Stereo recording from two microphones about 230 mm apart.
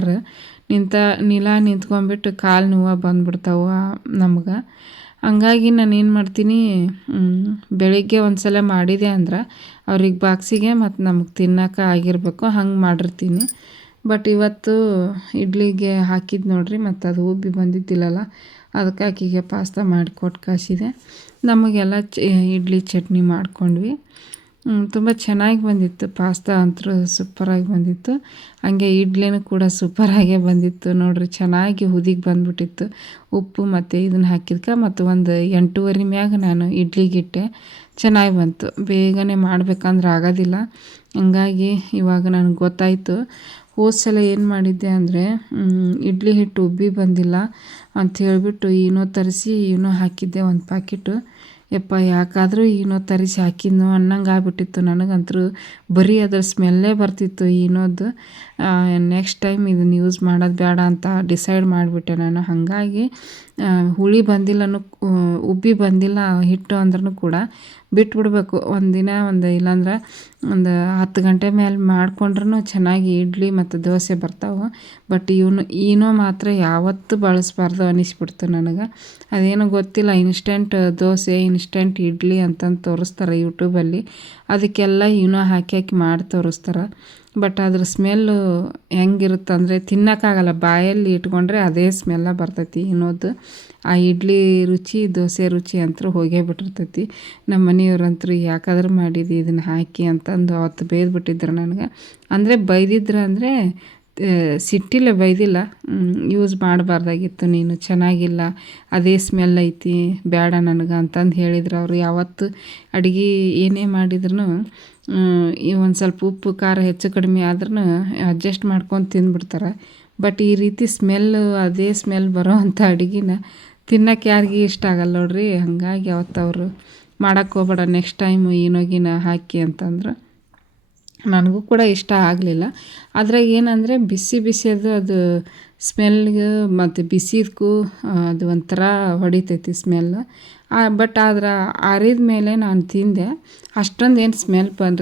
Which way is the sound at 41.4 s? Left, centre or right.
Right.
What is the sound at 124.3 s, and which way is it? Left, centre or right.
Speech, right.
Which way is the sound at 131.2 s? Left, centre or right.
Right.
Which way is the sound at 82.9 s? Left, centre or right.
Right.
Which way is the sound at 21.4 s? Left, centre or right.
Right.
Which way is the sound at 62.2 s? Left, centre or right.
Right.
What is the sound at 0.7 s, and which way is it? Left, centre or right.
Speech, right.